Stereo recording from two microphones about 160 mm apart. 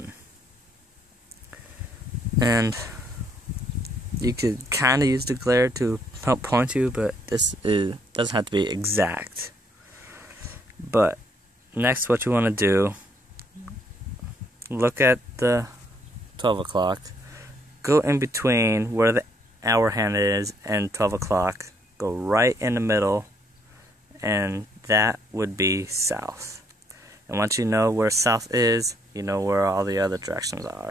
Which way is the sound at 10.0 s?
15° right (ahead or behind).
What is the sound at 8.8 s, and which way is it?
Speech, 15° right (ahead or behind).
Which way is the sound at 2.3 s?
20° right (ahead or behind).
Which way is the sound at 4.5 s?
20° right (ahead or behind).